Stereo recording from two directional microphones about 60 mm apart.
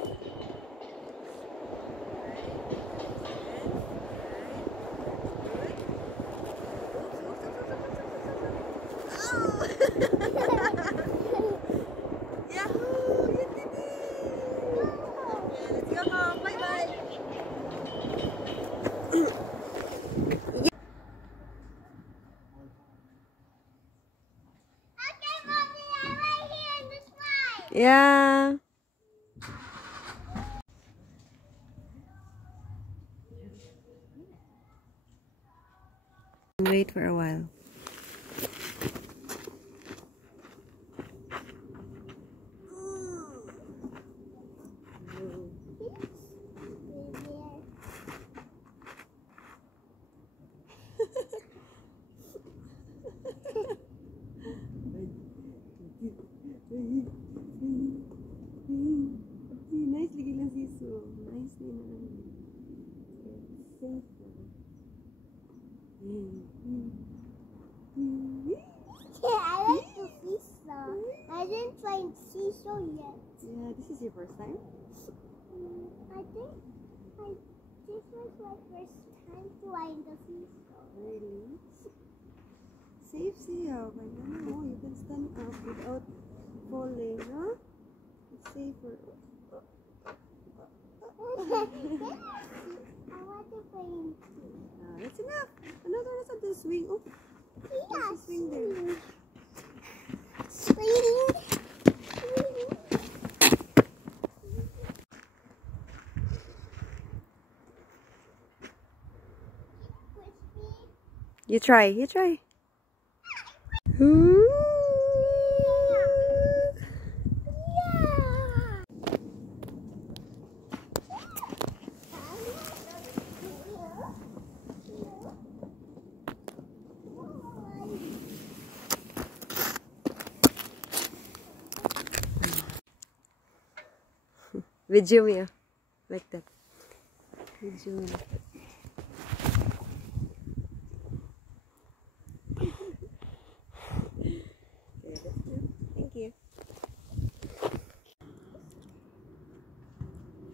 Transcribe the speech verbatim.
Yeah. Wait for a while. Nice lagi lang siso. Nice din na lang. Safe. Yeah, I like the seesaw. I didn't find seesaw yet. Yeah, this is your first time? Mm, I think I, this was my first time flying the seesaw. Really? Safe siya. But no, you can stand up without falling, huh? It's safer. I want to play. Ah, that's enough. Another one at the swing. Oh, yeah, there's a swing there. Swing. You try. You try. Ooh. With Jumia, like that. With Jumia, like that. Okay, that's good. Thank you.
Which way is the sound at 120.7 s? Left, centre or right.
Centre.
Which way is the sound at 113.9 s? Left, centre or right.
Left.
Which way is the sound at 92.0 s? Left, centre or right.
Centre.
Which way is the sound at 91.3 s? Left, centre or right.
Left.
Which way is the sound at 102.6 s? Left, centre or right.
Centre.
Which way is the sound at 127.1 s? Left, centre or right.
Centre.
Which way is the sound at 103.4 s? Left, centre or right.
Right.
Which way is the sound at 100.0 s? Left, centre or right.
Centre.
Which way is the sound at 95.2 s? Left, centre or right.
Left.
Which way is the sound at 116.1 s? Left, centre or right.
Left.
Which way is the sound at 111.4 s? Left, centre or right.
Left.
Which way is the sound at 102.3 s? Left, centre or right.
Centre.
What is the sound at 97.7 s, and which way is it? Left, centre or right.
A child's voice, centre.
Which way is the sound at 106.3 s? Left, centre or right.
Left.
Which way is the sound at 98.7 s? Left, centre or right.
Centre.